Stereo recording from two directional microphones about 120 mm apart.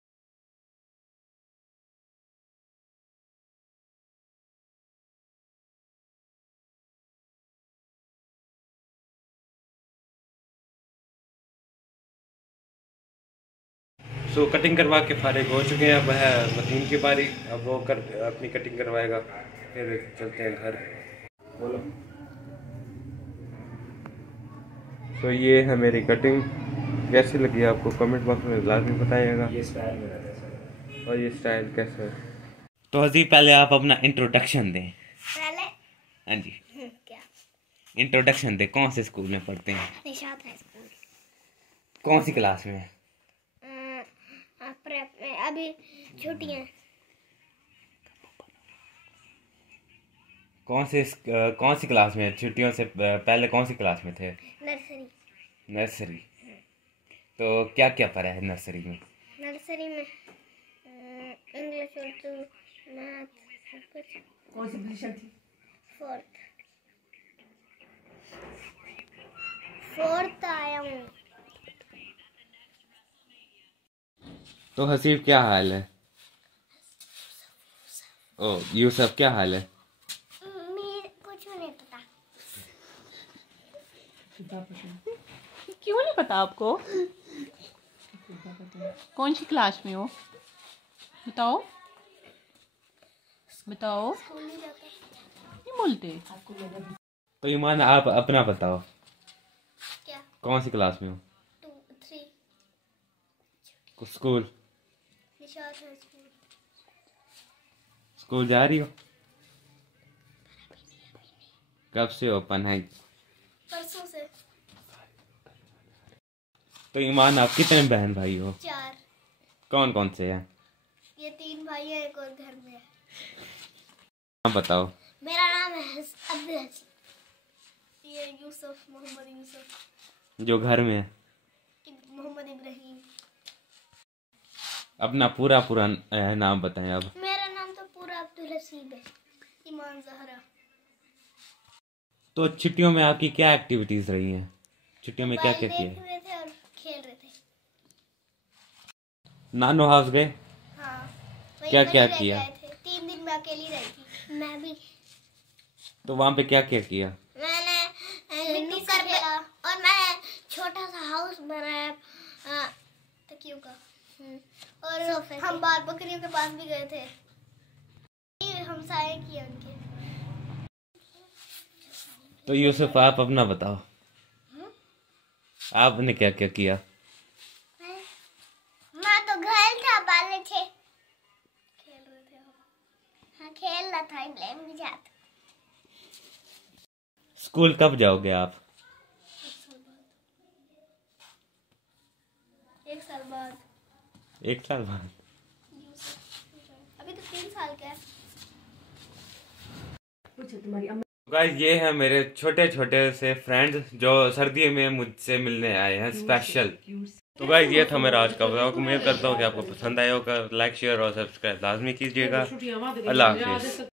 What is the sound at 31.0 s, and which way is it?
A man's voice, 35° left (ahead or behind).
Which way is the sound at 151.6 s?
25° right (ahead or behind).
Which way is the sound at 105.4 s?
25° right (ahead or behind).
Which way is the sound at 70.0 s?
35° right (ahead or behind).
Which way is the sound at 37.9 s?
90° right.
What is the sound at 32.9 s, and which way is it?
Speech, 65° right (ahead or behind).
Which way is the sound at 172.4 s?
75° right (ahead or behind).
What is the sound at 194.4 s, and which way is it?
Speech, 60° right (ahead or behind).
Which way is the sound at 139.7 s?
25° right (ahead or behind).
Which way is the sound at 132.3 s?
25° right (ahead or behind).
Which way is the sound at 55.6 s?
90° right.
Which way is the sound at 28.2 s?
30° left (ahead or behind).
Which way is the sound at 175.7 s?
90° right.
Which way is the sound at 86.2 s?
25° left (ahead or behind).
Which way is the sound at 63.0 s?
40° right (ahead or behind).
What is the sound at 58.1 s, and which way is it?
Speech, 90° right.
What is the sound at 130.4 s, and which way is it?
Speech, 60° right (ahead or behind).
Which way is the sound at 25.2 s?
40° left (ahead or behind).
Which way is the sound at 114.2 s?
25° right (ahead or behind).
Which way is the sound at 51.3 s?
90° right.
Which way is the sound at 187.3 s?
65° right (ahead or behind).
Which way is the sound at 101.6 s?
30° right (ahead or behind).